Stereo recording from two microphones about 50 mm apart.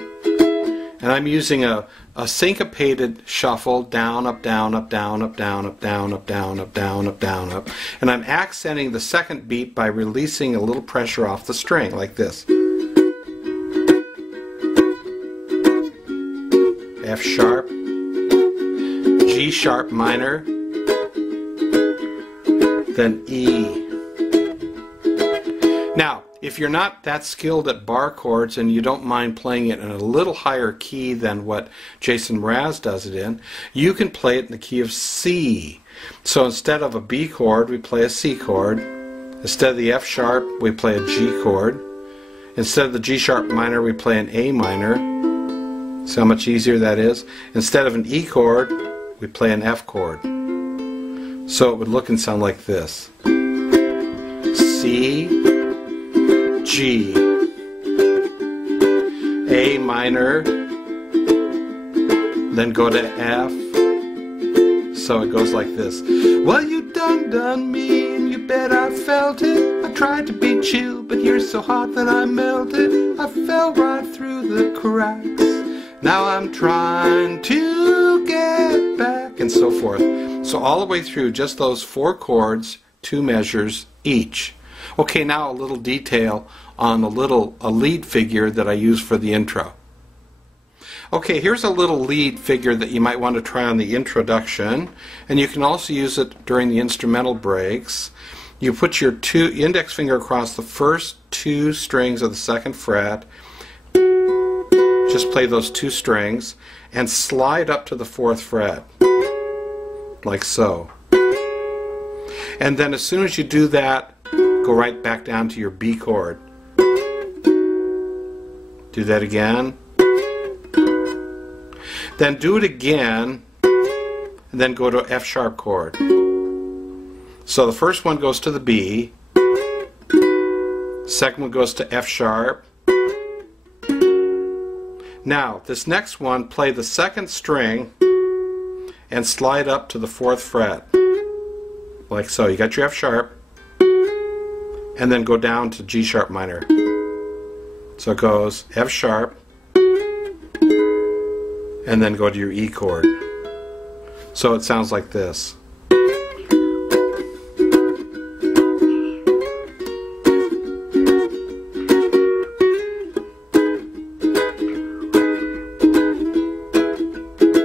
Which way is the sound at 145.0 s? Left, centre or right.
Centre.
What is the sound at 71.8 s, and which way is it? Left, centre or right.
Music, centre.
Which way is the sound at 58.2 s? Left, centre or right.
Right.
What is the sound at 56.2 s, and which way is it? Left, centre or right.
Music, centre.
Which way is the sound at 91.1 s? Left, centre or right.
Centre.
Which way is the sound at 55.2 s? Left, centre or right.
Right.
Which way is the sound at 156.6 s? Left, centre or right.
Centre.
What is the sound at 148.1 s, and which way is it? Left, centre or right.
Speech, centre.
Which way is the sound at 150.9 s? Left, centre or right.
Centre.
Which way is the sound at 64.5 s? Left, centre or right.
Right.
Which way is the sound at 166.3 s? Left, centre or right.
Right.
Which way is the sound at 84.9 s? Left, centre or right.
Centre.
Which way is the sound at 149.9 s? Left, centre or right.
Right.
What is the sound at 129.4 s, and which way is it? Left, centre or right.
Music, right.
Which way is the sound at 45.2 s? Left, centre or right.
Right.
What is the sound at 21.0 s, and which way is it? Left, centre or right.
Music, right.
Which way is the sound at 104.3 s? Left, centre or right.
Centre.